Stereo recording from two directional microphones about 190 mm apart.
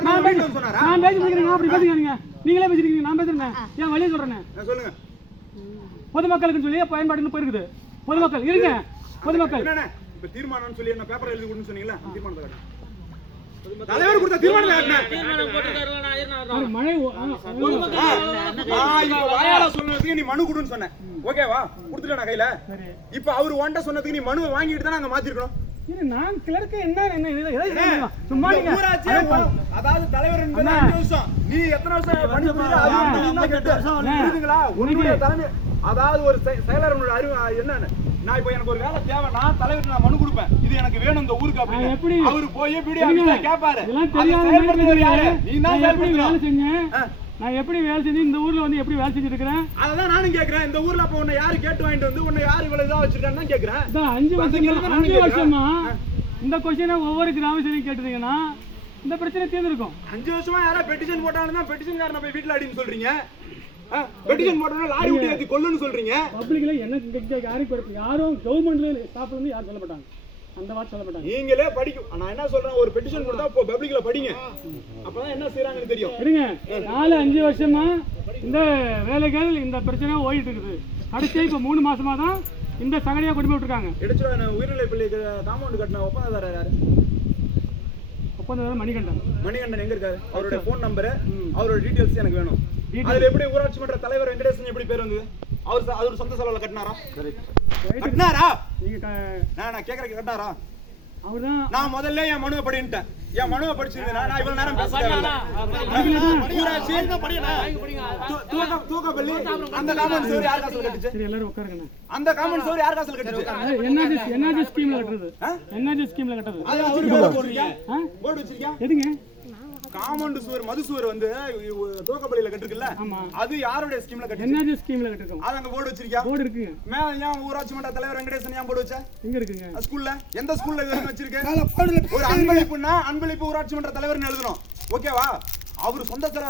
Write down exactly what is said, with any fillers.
நான் பேசுறேன் சொன்னாரா நான் பேசிக்கிறேன் அப்படி பேசிக்கிறீங்க நீங்களே பேசிக்கிறீங்க நான் பேசுறேன் ஏன் வழிய சொல்றேன் சொல்லுங்க பொதுமக்களுக்கு சொல்லி பயன்பாடுன்னு போயிருக்குது பொதுமக்கள் இருங்க பொதுமக்கள் இப்ப தீர்மானம்னு சொல்லி என்ன பேப்பர் எழுதி கொடுன்னு சொன்னீங்களா தீர்மானத்தை காட்டுங்க தலைவர் கொடுத்த தீர்மானம் காட்டுங்க தீர்மானம் போட்டுறாருல நான் இருனா மழை ஆ இப்போ வாயால சொன்னதுக்கு நீ மனு கொடுன்னு சொன்னேன் ஓகேவா கொடுத்துட்டேனா கையில சரி இப்போ அவர் வாண்ட சொன்னதுக்கு நீ மனுவை வாங்கிட்டு தான் நாங்க மாத்தி இருக்கோம் இது நான் கிளர்க்கு என்ன என்ன சும்மா நீங்க அதாவது தலைவர் என்பது அஞ்சு வருஷம் நீ எத்தனை வருஷம் பண்ணி புரியல அது நீங்க கேட்டு புரியுதுங்களா உங்களுடைய தலைமை அதாவது ஒரு செயலாளரோட அறிவு என்னன்னு நான் இப்போ எனக்கு ஒரு வேலை தேவை நான் தலைவருக்கு நான் மனு கொடுப்பேன் இது எனக்கு வேணும் இந்த ஊருக்கு அப்படி அவரு போய் வீடியோ ஆபீஸ்ல கேட்பாரு செயல்படுத்துறது யாரு நீ தான் செயல்படுத்துறீங்க நான் எப்படி வேலை செஞ்சு இந்த ஊர்ல வந்து எப்படி வேலை செஞ்சிட்டு இருக்கேன் அதான் நானும் கேக்குறேன் இந்த ஊர்ல அப்ப உன்னை யாரு கேட்டு வாங்கிட்டு வந்து உன்னை யாரு இவ்வளவு இதா வச்சிருக்கான்னு தான் கேக்குறேன் அதான் அஞ்சு வருஷம் அஞ்சு வருஷமா இந்த क्वेश्चனை ஒவ்வொரு கிராம சபையும் கேட்டீங்கன்னா இந்த பிரச்சனை தீர்ந்திருக்கும் அஞ்சு வருஷமா யாரா பெட்டிஷன் போட்டானே தான் பெட்டிஷன்காரனை போய் வீட்ல அடின்னு சொல்றீங்க பெட்டிஷன் போட்டா லாரி விட்டு ஏத்தி கொல்லுன்னு சொல்றீங்க பப்ளிக்ல என்ன யாரும் குறப்பு யாரும் கவர்மெண்ட்ல ஸ்டாஃப்ல இருந்து யாரும் சொல்ல மாட்டாங்க அந்த வார்த்தை சொல்ல மாட்டாங்க நீங்களே படிக்கும் நான் என்ன சொல்றேன் ஒரு பெட்டிஷன் போட்டா பப்ளிக்ல படிங்க அப்பதான் என்ன செய்றாங்கன்னு தெரியும் இருங்க நாலு அஞ்சு வருஷமா இந்த வேலைகள் இந்த பிரச்சனை ஓடிட்டு இருக்குது அடுத்து இப்ப மூணு மாசமா தான் இந்த சகடியா கொண்டு போய் விட்டுருக்காங்க எடுச்சுற உயிர்நிலை பள்ளி காம்பவுண்ட் கட்டின ஒப்பந்ததாரர் யாரு ஒப்பந்ததாரர் மணிகண்டன் மணிகண்டன் எங்க இருக்காரு அவரோட போன் நம்பர் அவரோட டீடைல்ஸ் எனக்கு வேணும் அதுல எப்படி ஊராட்சி மன்ற தலைவர் வெங்கடேசன் எப்படி பேர் வந்தது அவர் அவர் சொந்த செலவுல கட்டினாரா கட்டினாரா நீங்க நான் நான் கேக்குறேன் கட்டினாரா அவர்தான் நான் முதல்ல என் மனுவை படின்ட்டேன் என் மனுவை படிச்சிருந்தேனா நான் இவ்வளவு நேரம் பேசுறேன் ஊராட்சி தூக்க தூக்க பள்ளி அந்த காமன் சோரி யார் காசுல கட்டிச்சு சரி எல்லாரும் உட்காருங்க அந்த காமன் சோரி யார் காசுல கட்டிச்சு என்ஆர்ஜி என்ஆர்ஜி ஸ்கீம்ல கட்டறது என்ஆர்ஜி ஸ்கீம்ல கட்டறது அது அவருக்கு போடுறீங்க போர்டு வச்சிருக்கீங்க எதுங்க காமன் சுவர் மது சுவர் வந்து தோக்கபள்ளியில கட்டிருக்குல்ல அது யாரோட ஸ்கீம்ல கட்டி என்ன ஸ்கீம்ல கட்டிருக்கோம் அது அங்க போர்டு வச்சிருக்கியா போர்டு இருக்குங்க மே ஏன் ஊராட்சி மன்ற தலைவர் வெங்கடேசன் ஏன் போர்டு வச்ச இங்க இருக்குங்க ஸ்கூல்ல எந்த ஸ்கூல்ல இது வச்சிருக்கே ஒரு அன்பளிப்புனா அன்பளிப்பு ஊராட்சி மன்ற தலைவர்னு எழுதணும் ஓகேவா அவர் சொந்த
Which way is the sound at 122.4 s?
5° left (ahead or behind).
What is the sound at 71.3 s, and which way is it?
A man's voice, 20° left (ahead or behind).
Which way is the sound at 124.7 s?
60° right (ahead or behind).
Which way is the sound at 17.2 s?
20° left (ahead or behind).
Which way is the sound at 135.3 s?
5° right (ahead or behind).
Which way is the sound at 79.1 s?
10° left (ahead or behind).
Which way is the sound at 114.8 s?
55° right (ahead or behind).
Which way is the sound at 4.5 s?
60° left (ahead or behind).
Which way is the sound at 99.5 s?
5° right (ahead or behind).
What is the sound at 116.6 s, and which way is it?
A man's voice, 35° left (ahead or behind).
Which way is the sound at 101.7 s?
5° right (ahead or behind).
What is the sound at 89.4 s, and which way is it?
Speech, 55° left (ahead or behind).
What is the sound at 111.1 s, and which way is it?
Speech, 55° right (ahead or behind).